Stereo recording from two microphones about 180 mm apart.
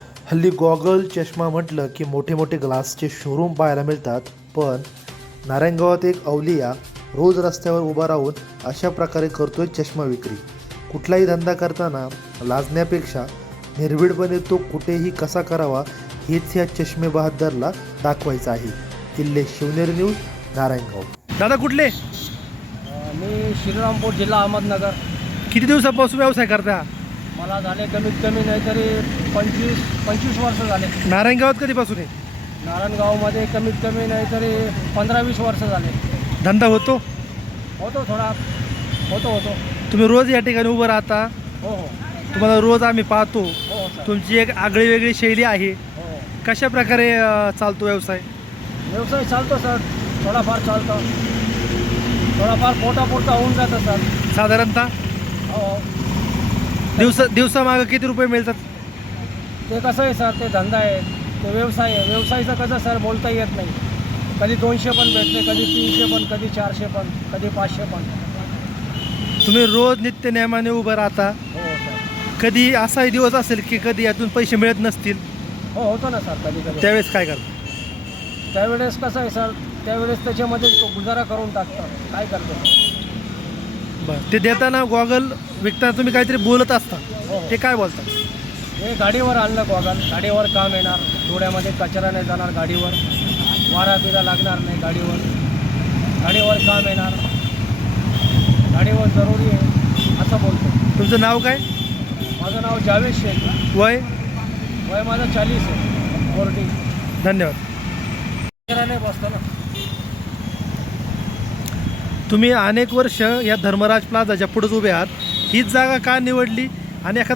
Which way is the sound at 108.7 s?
50° right (ahead or behind).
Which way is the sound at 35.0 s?
30° right (ahead or behind).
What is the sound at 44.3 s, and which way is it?
Speech, 5° right (ahead or behind).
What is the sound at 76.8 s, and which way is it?
Speech, 5° right (ahead or behind).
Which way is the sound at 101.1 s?
5° right (ahead or behind).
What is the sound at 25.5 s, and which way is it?
Speech, 5° right (ahead or behind).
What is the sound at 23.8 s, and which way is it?
Speech, 30° right (ahead or behind).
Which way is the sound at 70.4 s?
5° right (ahead or behind).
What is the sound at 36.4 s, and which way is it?
Speech, 5° right (ahead or behind).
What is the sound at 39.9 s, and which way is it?
Speech, 5° right (ahead or behind).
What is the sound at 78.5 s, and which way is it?
Speech, 30° right (ahead or behind).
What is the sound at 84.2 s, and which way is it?
Speech, 5° right (ahead or behind).